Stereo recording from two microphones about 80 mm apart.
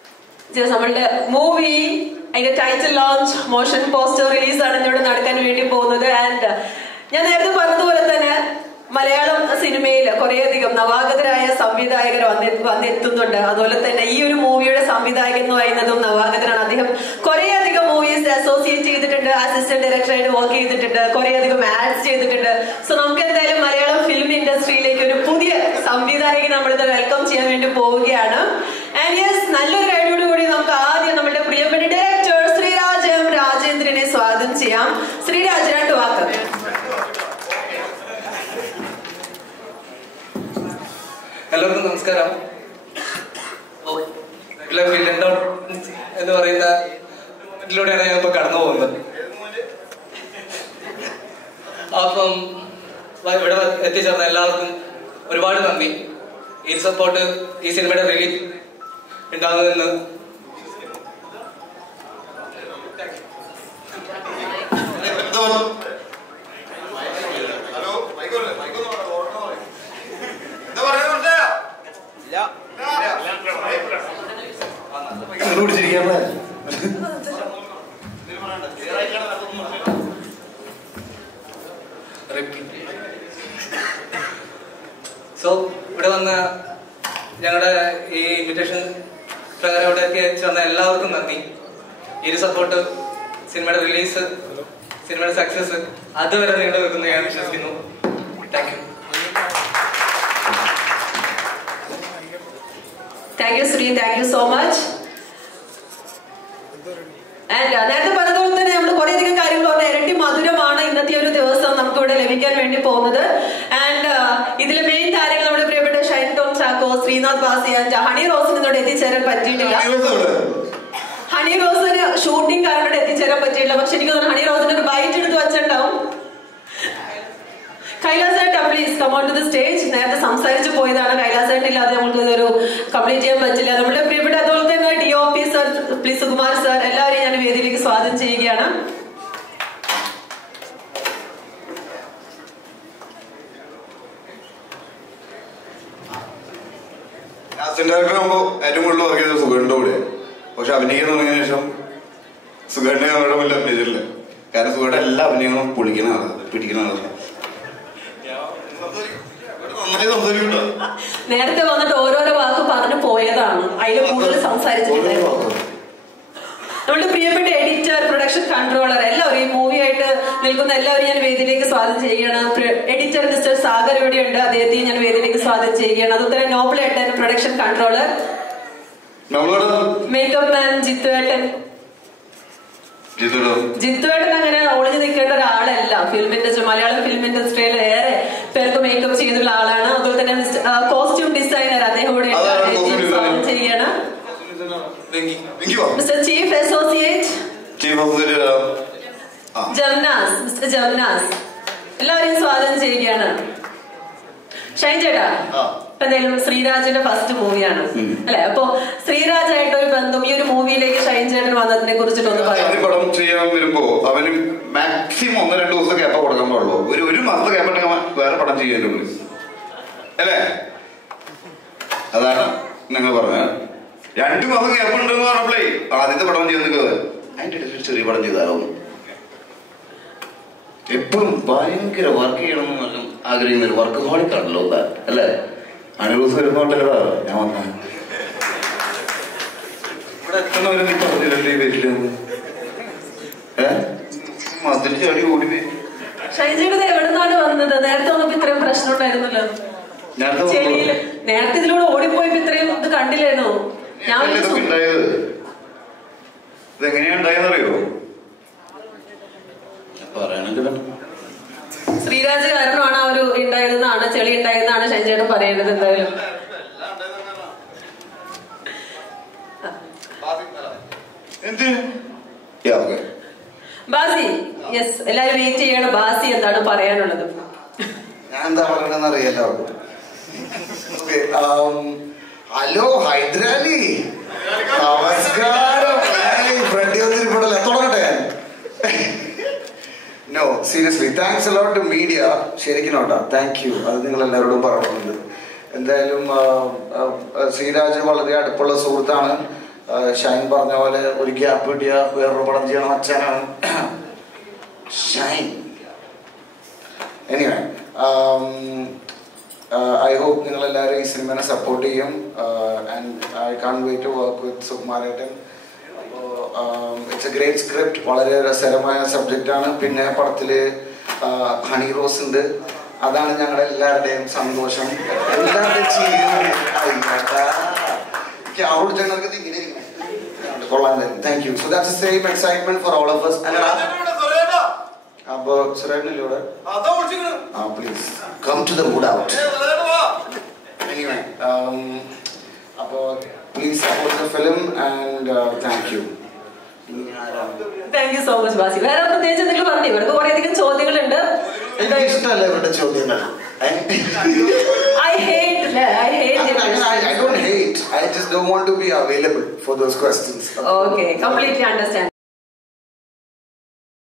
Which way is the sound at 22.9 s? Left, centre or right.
Left.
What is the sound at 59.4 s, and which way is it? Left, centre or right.
A man's voice, left.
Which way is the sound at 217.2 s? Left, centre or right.
Left.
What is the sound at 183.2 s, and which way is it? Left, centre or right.
A woman's voice, left.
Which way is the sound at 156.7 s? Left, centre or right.
Left.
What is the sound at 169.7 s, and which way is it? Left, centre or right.
A woman's voice, left.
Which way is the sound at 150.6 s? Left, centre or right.
Left.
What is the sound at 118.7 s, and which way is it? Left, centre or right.
A woman's voice, left.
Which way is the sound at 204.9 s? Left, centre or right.
Left.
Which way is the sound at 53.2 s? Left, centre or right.
Left.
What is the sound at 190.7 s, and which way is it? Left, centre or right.
A woman's voice, left.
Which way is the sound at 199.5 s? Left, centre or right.
Left.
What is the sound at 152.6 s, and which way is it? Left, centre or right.
A man's voice, left.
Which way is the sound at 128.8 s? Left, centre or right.
Left.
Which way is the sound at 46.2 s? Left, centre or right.
Left.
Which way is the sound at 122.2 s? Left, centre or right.
Left.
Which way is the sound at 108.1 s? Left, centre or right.
Left.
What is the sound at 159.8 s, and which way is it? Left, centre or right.
A man's voice, left.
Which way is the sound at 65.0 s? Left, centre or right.
Left.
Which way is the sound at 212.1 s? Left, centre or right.
Left.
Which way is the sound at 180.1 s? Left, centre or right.
Left.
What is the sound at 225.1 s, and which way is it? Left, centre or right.
A woman's voice, centre.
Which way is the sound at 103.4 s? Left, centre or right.
Left.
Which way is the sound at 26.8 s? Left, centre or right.
Left.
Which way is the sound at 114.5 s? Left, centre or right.
Left.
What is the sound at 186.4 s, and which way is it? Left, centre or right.
A woman's voice, left.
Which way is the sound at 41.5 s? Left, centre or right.
Left.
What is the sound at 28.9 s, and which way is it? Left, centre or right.
A woman's voice, left.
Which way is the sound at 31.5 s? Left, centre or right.
Left.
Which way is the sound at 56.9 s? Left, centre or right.
Left.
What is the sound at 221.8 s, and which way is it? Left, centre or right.
Tick-tock, left.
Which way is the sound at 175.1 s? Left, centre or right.
Left.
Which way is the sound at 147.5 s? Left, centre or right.
Left.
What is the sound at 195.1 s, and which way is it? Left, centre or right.
A woman's voice, left.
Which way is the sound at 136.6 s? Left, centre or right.
Left.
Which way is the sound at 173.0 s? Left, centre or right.
Left.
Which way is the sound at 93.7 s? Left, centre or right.
Left.